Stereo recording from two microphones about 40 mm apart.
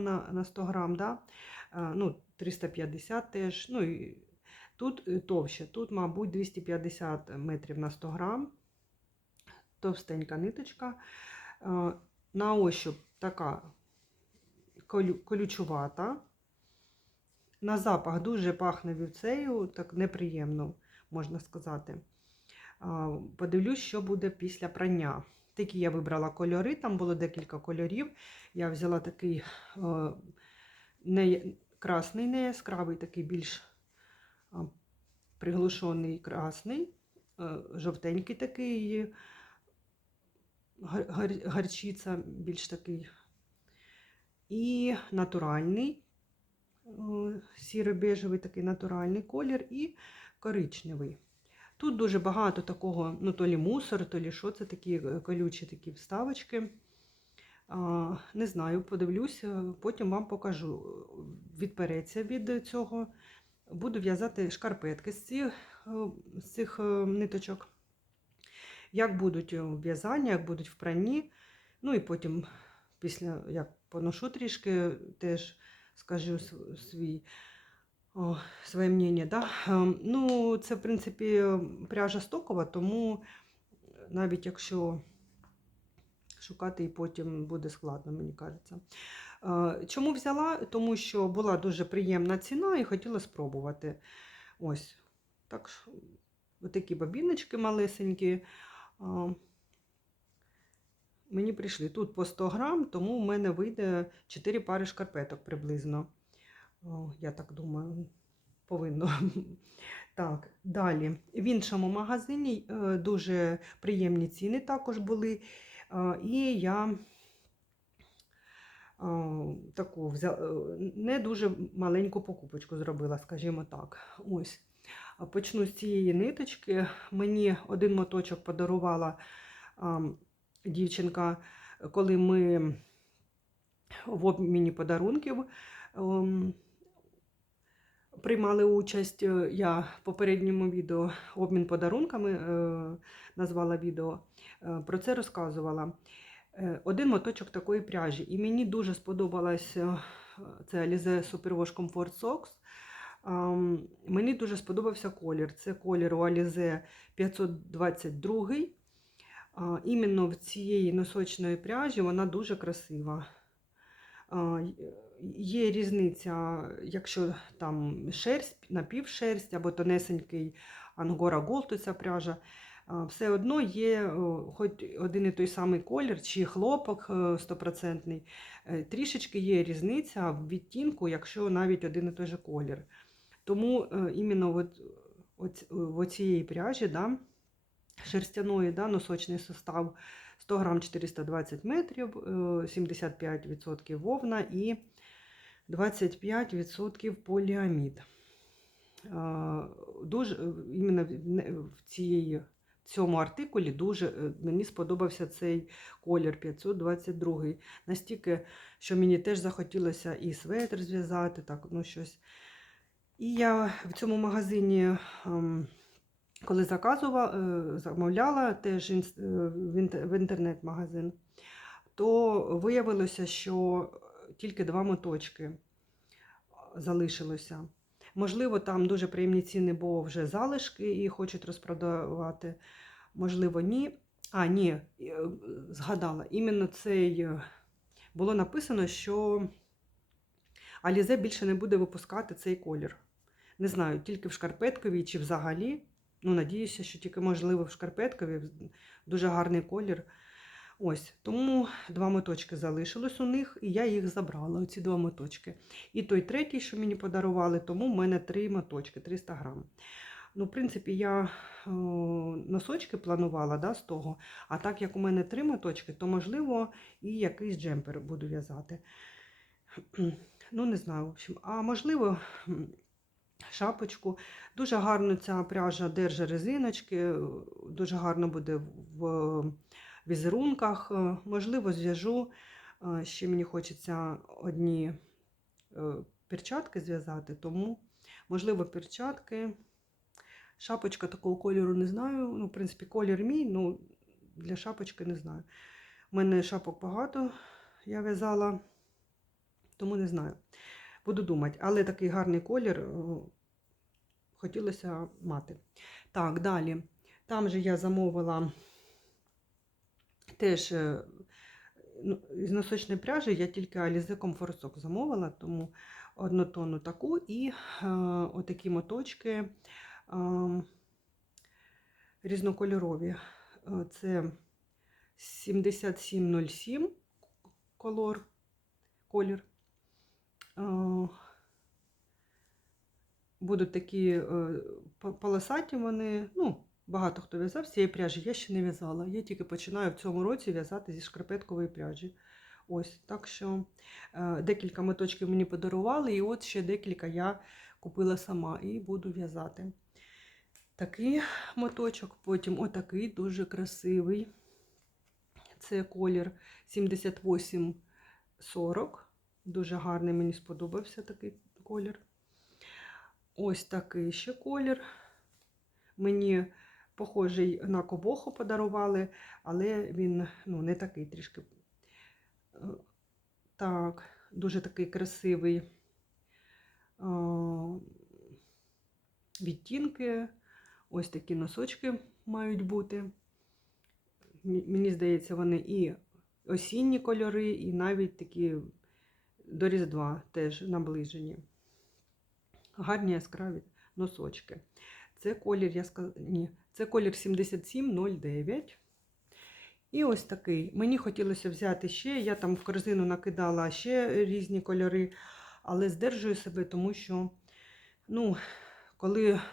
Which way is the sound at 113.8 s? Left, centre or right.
Centre.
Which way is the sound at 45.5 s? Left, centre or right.
Left.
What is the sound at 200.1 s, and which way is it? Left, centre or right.
Speech, left.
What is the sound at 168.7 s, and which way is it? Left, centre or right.
Speech, centre.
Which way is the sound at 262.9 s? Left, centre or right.
Centre.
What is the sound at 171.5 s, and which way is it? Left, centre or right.
Speech, centre.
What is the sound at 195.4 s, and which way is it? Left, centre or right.
Speech, centre.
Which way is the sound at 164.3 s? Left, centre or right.
Centre.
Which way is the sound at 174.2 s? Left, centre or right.
Left.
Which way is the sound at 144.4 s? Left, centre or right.
Centre.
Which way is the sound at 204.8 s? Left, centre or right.
Centre.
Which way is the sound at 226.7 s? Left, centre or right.
Centre.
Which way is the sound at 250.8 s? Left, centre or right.
Centre.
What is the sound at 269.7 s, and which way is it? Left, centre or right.
Speech, left.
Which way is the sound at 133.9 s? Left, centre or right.
Centre.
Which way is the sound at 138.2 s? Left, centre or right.
Centre.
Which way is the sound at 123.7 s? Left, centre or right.
Left.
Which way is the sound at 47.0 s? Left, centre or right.
Left.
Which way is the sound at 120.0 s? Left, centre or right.
Left.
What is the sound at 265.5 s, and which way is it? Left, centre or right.
Speech, left.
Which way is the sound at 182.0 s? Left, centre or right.
Centre.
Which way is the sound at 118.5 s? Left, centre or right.
Centre.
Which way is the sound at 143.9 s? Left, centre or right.
Left.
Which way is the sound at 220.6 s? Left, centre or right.
Centre.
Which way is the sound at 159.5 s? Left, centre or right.
Centre.